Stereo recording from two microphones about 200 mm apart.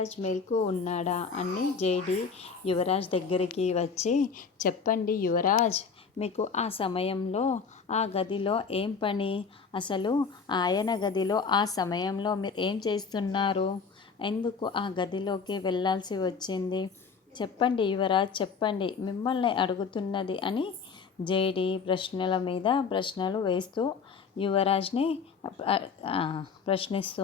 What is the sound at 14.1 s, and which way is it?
A woman's voice, 25° left (ahead or behind).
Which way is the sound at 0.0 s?
35° left (ahead or behind).